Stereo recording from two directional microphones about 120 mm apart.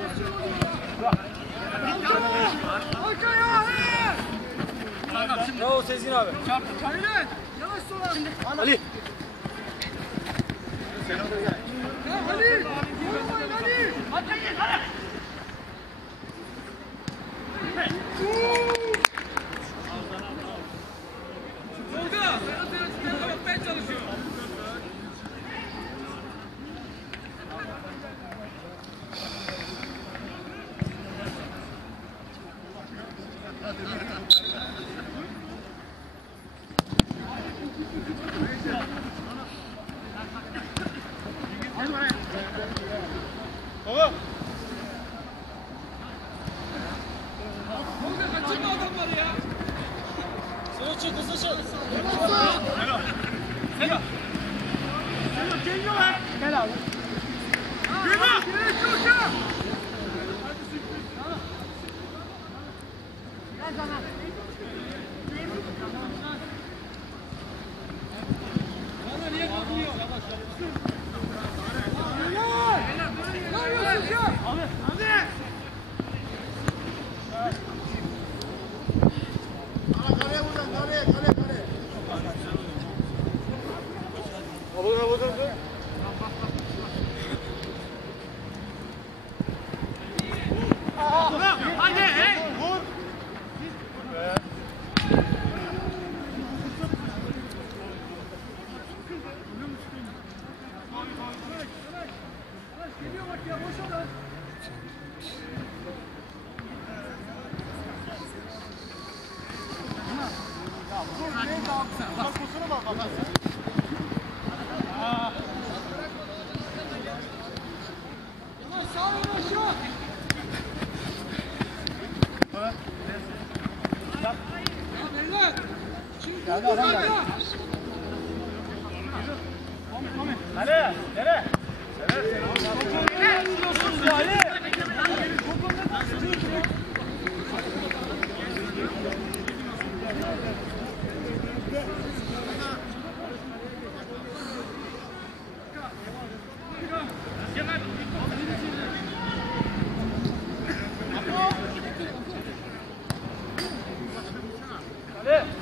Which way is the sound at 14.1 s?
15° right (ahead or behind).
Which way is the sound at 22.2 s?
20° left (ahead or behind).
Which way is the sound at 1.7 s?
15° right (ahead or behind).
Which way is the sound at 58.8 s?
35° right (ahead or behind).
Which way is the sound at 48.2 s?
35° right (ahead or behind).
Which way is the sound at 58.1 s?
10° left (ahead or behind).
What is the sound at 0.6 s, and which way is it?
Basketball bounce, 5° right (ahead or behind).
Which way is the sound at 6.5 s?
5° right (ahead or behind).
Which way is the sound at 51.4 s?
40° right (ahead or behind).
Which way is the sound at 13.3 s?
30° right (ahead or behind).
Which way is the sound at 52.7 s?
Centre (ahead or behind).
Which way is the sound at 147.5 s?
10° left (ahead or behind).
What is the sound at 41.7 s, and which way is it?
Basketball bounce, 20° right (ahead or behind).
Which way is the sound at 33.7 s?
15° right (ahead or behind).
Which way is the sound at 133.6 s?
20° left (ahead or behind).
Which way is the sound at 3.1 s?
25° right (ahead or behind).